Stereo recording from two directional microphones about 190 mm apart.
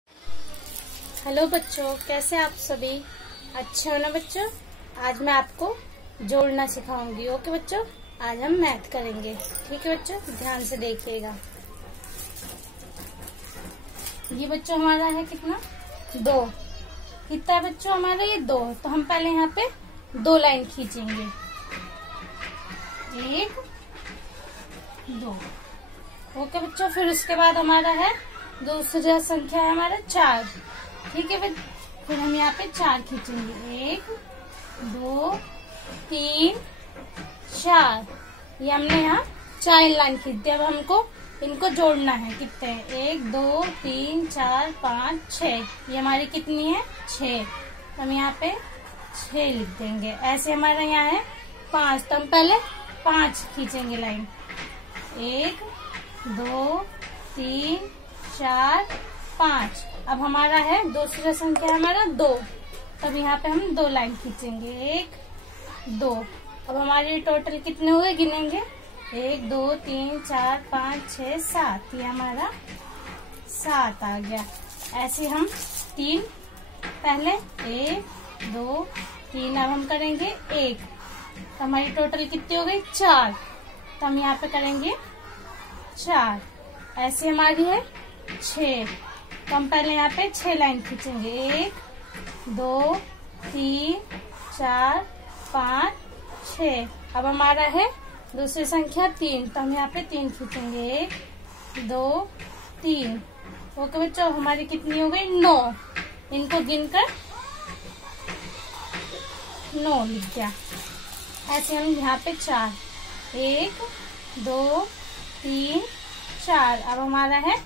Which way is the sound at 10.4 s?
20° left (ahead or behind).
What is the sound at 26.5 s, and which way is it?
A child's voice, 25° left (ahead or behind).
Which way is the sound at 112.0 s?
20° left (ahead or behind).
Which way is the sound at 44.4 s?
25° left (ahead or behind).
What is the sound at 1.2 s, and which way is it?
A woman's voice, 15° left (ahead or behind).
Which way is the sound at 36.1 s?
25° left (ahead or behind).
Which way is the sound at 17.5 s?
25° left (ahead or behind).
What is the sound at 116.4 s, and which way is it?
A woman's voice, 20° left (ahead or behind).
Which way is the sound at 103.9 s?
20° left (ahead or behind).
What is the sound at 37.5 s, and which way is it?
A woman's voice, 25° left (ahead or behind).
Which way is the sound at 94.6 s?
20° left (ahead or behind).